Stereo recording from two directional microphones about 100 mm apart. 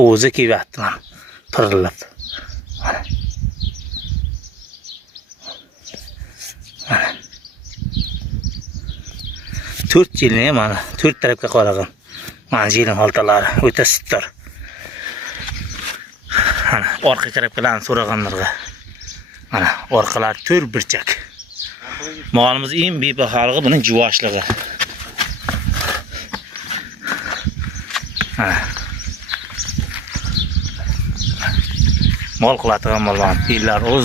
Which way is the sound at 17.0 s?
50° right (ahead or behind).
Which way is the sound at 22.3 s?
65° right (ahead or behind).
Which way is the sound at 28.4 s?
10° right (ahead or behind).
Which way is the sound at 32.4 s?
25° right (ahead or behind).